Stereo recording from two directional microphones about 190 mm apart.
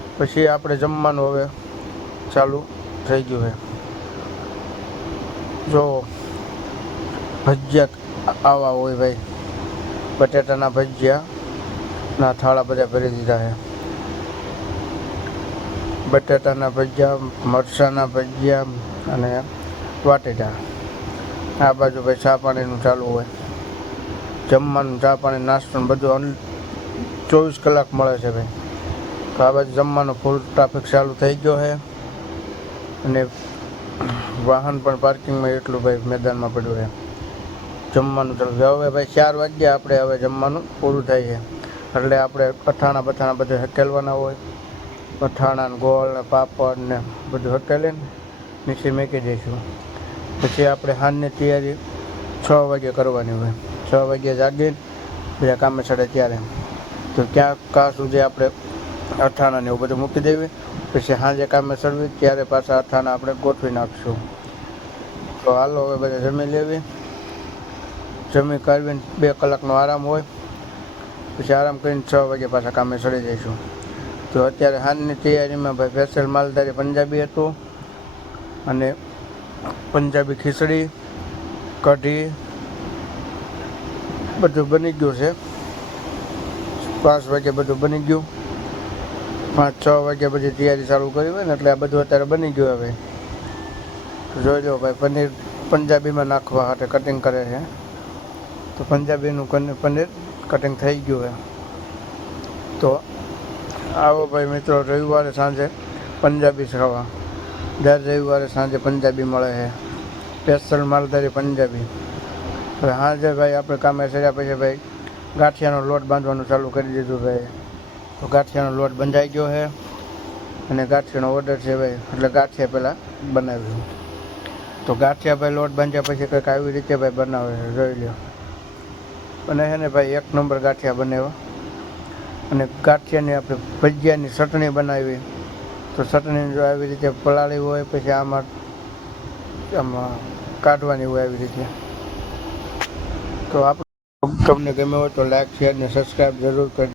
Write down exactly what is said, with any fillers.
પછી આપણે જમવાનું હવે ચાલુ થઈ ગયું છે. જો ભજીયા આવા હોય ભાઈ, બટેટાના ભજીયાના થાળા બધા ભરી દીધા છે. બટેટાના ભજીયા, મરચાંના ભજીયા અને વાટેટા. આ બાજુ ભાઈ ચા પાણીનું ચાલુ હોય, જમવાનું, ચા પાણી, નાસ્તો બધું ચોવીસ કલાક મળે છે ભાઈ. તો આ બાજુ જમવાનું ફૂલ ટ્રાફિક ચાલુ થઈ ગયો છે અને વાહન પણ પાર્કિંગમાં એટલું ભાઈ મેદાનમાં પડ્યું છે. જમવાનું ચાલુ છે. હવે ભાઈ ચાર વાગ્યા આપણે હવે જમવાનું પૂરું થાય છે એટલે આપણે અથાણા બથાણા બધું હકેલવાના હોય. અથાણા ને ગોળ ને પાપડ ને બધું હકેલીને નીચે મૂકી દઈશું. પછી આપણે સાંજની તૈયારી છ વાગે કરવાની હોય. છ વાગે જાગીને બીજા કામે ચડે ત્યારે તો ક્યાં કાં સુધી આપણે અથાણા ને એવું બધું મૂકી દેવી. પછી સાંજે કામે ચડવી ત્યારે પાછા અથાણા આપણે ગોઠવી નાખશું. તો હાલો હવે બધા જમી લેવી. જમી કાઢવીને બે કલાકનો આરામ હોય. પછી આરામ કરીને છ વાગે પાછા કામે ચડી જઈશું. તો અત્યારે સાંજની તૈયારીમાં ભાઈ સ્પેશિયલ માલધારી પંજાબી હતું અને પંજાબી ખીચડી, કઢી બધું બની ગયું છે. પાંચ વાગે બધું બની ગયું. પાંચ છ વાગ્યા પછી તૈયારી ચાલુ કરી હોય ને એટલે આ બધું અત્યારે બની ગયું. હવે જોઈ લો ભાઈ, પનીર પંજાબીમાં નાખવા માટે કટિંગ કરે છે. તો પંજાબીનું પનીર કટિંગ થઈ ગયું છે. તો આવો ભાઈ મિત્રો, રવિવારે સાંજે પંજાબી ખાવા. દર રવિવારે સાંજે પંજાબી મળે છે, સ્પેશિયલ માલધારી પંજાબી. હવે સાંજે ભાઈ આપણે કામે ચડ્યા પછી ભાઈ ગાંઠિયાનો લોટ બાંધવાનું ચાલુ કરી દીધું ભાઈ. તો ગાંઠિયાનો લોટ બંધાઈ ગયો છે અને ગાંઠિયાનો ઓર્ડર છે ભાઈ, એટલે ગાંઠિયા પહેલાં બનાવ્યું. તો ગાંઠિયા ભાઈ લોટ બાંધ્યા પછી કંઈક આવી રીતે ભાઈ બનાવે છે, જોઈ લો. અને છે ને ભાઈ એક નંબર ગાંઠિયા બનાવ્યા. અને ગાંઠિયાની આપણે ભજીયાની ચટણી બનાવી. તો ચટણી જો આવી રીતે પલાળી હોય પછી આમાં આમાં કાઢવાની હોય આવી રીતે. તો આપણે તમને ગમે હોય તો લાઈક, શેર ને સબસ્ક્રાઈબ જરૂર કરજો.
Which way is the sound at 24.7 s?
20° left (ahead or behind).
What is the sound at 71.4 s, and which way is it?
Speech, 25° left (ahead or behind).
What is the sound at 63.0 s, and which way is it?
Speech, 20° left (ahead or behind).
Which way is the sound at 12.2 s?
25° left (ahead or behind).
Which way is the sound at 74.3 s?
25° left (ahead or behind).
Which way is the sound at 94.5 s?
20° left (ahead or behind).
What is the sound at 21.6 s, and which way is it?
Speech, 20° left (ahead or behind).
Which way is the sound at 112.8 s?
20° left (ahead or behind).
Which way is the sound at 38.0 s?
20° left (ahead or behind).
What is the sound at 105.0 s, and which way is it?
A man's voice, 20° left (ahead or behind).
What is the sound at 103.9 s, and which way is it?
Speech, 20° left (ahead or behind).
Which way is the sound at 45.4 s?
20° left (ahead or behind).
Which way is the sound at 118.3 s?
20° left (ahead or behind).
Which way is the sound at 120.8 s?
20° left (ahead or behind).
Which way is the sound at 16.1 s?
20° left (ahead or behind).